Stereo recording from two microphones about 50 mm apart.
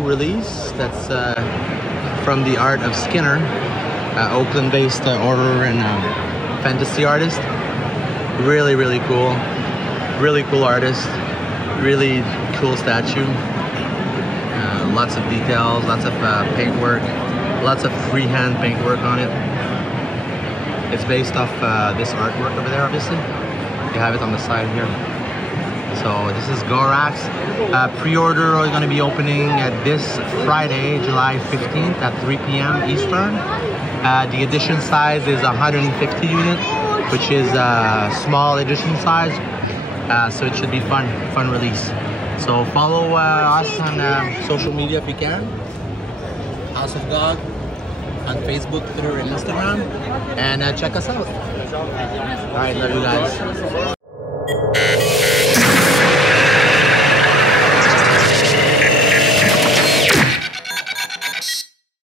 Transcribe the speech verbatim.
Release that's uh, from The Art of Skinner, uh, Oakland-based uh, horror and um, fantasy artist. Really, really cool. Really cool artist. Really cool statue. Uh, lots of details, lots of uh, paintwork, lots of freehand paintwork on it. It's based off uh, this artwork over there, obviously. You have it on the side here. So this is Gorax. Uh, Pre-order is going to be opening uh, this Friday, July fifteenth at three P M Eastern. Uh, the edition size is one hundred fifty units, which is a uh, small edition size. Uh, so it should be fun, fun release. So follow uh, us on uh, social media if you can. House of God on Facebook, Twitter, and Instagram. And uh, check us out. All right, love you guys.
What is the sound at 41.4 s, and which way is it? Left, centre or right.
Speech, left.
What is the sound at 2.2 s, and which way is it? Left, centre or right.
Speech, centre.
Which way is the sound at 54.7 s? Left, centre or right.
Centre.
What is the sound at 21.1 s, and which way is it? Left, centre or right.
Speech, centre.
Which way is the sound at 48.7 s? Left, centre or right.
Centre.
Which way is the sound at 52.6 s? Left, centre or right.
Left.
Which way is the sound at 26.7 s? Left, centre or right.
Centre.